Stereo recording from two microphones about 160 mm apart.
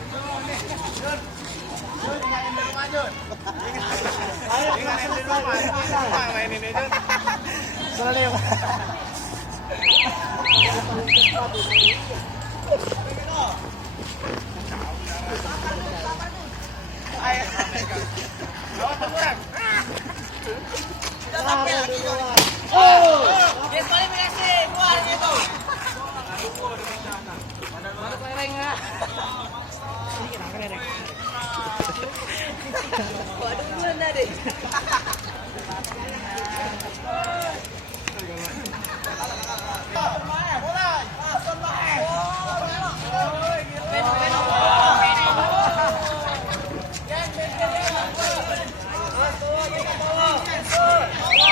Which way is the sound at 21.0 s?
5° right (ahead or behind).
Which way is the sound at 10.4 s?
75° right (ahead or behind).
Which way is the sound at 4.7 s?
20° right (ahead or behind).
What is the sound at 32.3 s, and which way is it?
Hubbub, 10° right (ahead or behind).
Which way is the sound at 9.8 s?
80° right.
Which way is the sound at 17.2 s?
10° right (ahead or behind).